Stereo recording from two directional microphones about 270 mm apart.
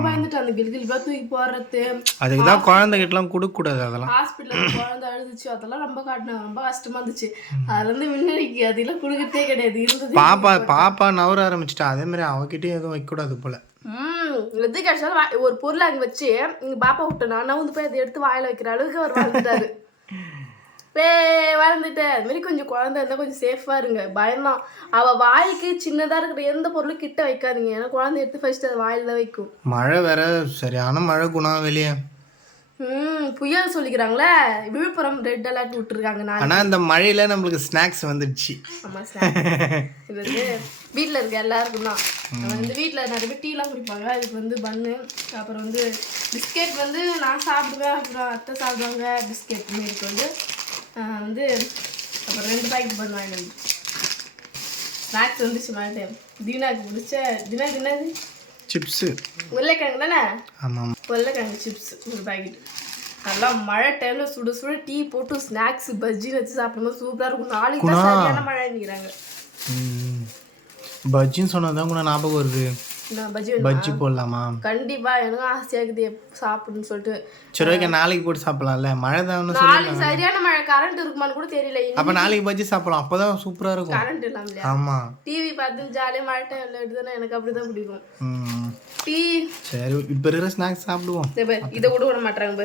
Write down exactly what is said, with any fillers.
பயந்துட்டு அந்த கில்கில்பா தூக்கி போடுறது, அதுக்கு தான் குழந்தைகிட்டலாம் கொடுக்க கூடாது. அதெல்லாம் ஹாஸ்பிட்டலில் குழந்தை அழுதுச்சு, அதெல்லாம் ரொம்ப காட்டினாங்க, ரொம்ப கஷ்டமா இருந்துச்சு. அதுல இருந்து முன்னாடிக்கு அதெல்லாம் கொடுக்கறதே கிடையாது. இருந்தது பாப்பா பாப்பா நவர ஆரம்பிச்சிட்டா, அதே மாதிரி அவகிட்டயும் எதுவும் வைக்கக்கூடாது போல. ம் எது கிடைச்சாலும் ஒரு பொருள் அங்கே வச்சு இங்கே பாப்பா விட்டேன் நான் வந்து போய் அதை எடுத்து வாயில வைக்கிற அளவுக்கு அவர் வாழ்ந்துட்டாரு. பே வாழ்ந்துட்டு அது மாதிரி கொஞ்சம் குழந்தை இருந்தால் கொஞ்சம் சேஃபாக இருங்க. பயம்தான். அவள் வாய்க்கு சின்னதாக இருக்கிற எந்த பொருளும் கிட்ட வைக்காதீங்க, ஏன்னா குழந்தை எடுத்து ஃபர்ஸ்ட் அது வாயில் தான் வைக்கும். மழை வேற சரியான மழை குணம் வெளியே. ம் புயல் சொல்லிக்கிறாங்களே, விழுப்புரம் ரெட் அலர்ட் விட்டுருக்காங்க. ஆனால் இந்த மழையில நம்மளுக்கு ஸ்நாக்ஸ் வந்துடுச்சு. ஆமாம் ஸ்நாக்ஸ் இது வந்து வீட்டில் இருக்க எல்லாருக்கும் தான். வந்து வீட்டில் நிறைய பேர் டீலாம் குடிப்பாங்க, அதுக்கு வந்து பன்னு, அப்புறம் வந்து பிஸ்கெட் வந்து நான் சாப்பிடுவேன், அப்புறம் அத்தை சாப்பிடுவாங்க. பிஸ்கெட் மீருக்கு வந்து வந்து அப்புறம் ரெண்டு பேக்கெட் பண்ணுவாங்க. ஸ்நாக்ஸ் வந்துச்சு மழை டைம். தீனாக்கு பிடிச்ச தினா தினாது சிப்ஸு உருளைக்கிழங்கு தானே? ஆமாம் உருளைக்கிழங்கு சிப்ஸ் ஒரு பேக்கெட். நல்லா மழை டைமில் சுட சுட டீ போட்டு ஸ்நாக்ஸ் பஜ்ஜி வச்சு சாப்பிடும்போது சூப்பராக இருக்கும். நாளைக்கு தான் சரியான மழை நிற்கிறாங்க. பஜ்ஜின்னு சொன்னதான் கூட ஞாபகம் வருது. பஜ்ஜி பஜ்ஜி போடலாமா? கண்டிப்பா எனக்கு ஆசையாகுது சாப்பிடுன்னு சொல்லிட்டு. சரி ஓகே, நாளைக்கு போட்டு சாப்பிடலாம்ல. மழை தான் நாளைக்கு சரியான மழை, கரண்ட் இருக்குமான்னு கூட தெரியல. அப்ப நாளைக்கு பஜ்ஜி சாப்பிடலாம், அப்பதான் சூப்பரா இருக்கும். கரண்ட் இல்லாம ஆமா டிவி பார்த்து ஜாலியா மழை டைம்ல எடுத்தா எனக்கு அப்படிதான் பிடிக்கும். டீ சரி இப்ப இருக்கிற ஸ்நாக்ஸ் சாப்பிடுவோம். இதை கூட விட மாட்டாங்க.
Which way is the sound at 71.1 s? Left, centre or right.
Centre.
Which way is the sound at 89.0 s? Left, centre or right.
Centre.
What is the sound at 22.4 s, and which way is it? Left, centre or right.
Speech, centre.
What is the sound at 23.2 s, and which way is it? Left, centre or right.
Speech, centre.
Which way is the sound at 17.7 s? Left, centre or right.
Centre.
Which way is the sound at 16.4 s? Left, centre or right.
Centre.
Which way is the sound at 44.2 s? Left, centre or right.
Centre.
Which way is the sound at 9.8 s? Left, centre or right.
Centre.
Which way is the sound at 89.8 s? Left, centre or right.
Centre.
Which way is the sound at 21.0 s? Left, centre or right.
Centre.